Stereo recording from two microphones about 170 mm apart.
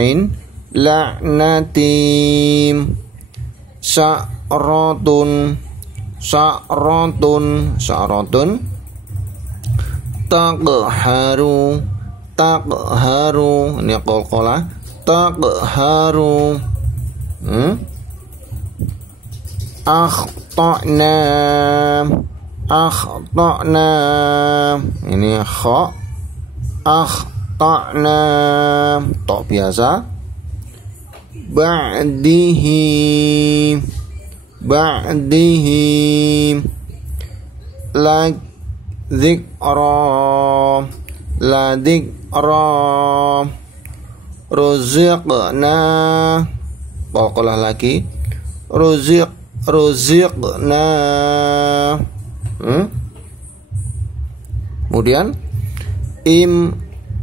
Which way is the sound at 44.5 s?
35° right (ahead or behind).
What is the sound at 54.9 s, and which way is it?
Speech, 30° right (ahead or behind).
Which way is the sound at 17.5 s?
15° right (ahead or behind).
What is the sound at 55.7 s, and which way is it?
Music, 25° right (ahead or behind).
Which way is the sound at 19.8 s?
20° right (ahead or behind).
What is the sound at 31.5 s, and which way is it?
Speech, 25° right (ahead or behind).